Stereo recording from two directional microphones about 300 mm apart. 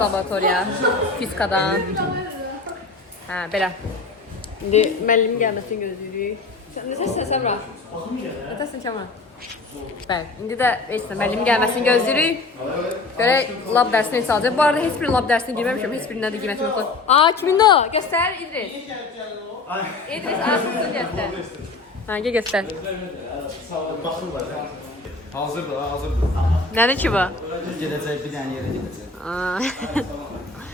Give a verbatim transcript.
Laboratorija, fizikadan. Hə, belə. İndi müəllimin gəlməsini gözləyirik. Sən necəsən Səbra? Nətəsən Kəmal? Bəli, indi də müəllimin gəlməsini gözləyirik. Görək lab dərsini necə alacaq. Bu arada heç bir lab dərsini girməmişəm, heç birində də qiymətim yoxdur. Aa, kimin o? Göstər İdris. İdris, arxasını göstər. Hə, gəl göstər. Hazırdır, hazırdır. Nədir ki bu? Gedəcək, bir dənə yerə gedəcək.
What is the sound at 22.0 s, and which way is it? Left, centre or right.
A woman's voice, centre.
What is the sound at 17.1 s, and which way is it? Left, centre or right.
A woman's voice, centre.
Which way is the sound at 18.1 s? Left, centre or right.
Centre.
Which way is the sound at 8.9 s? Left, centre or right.
Centre.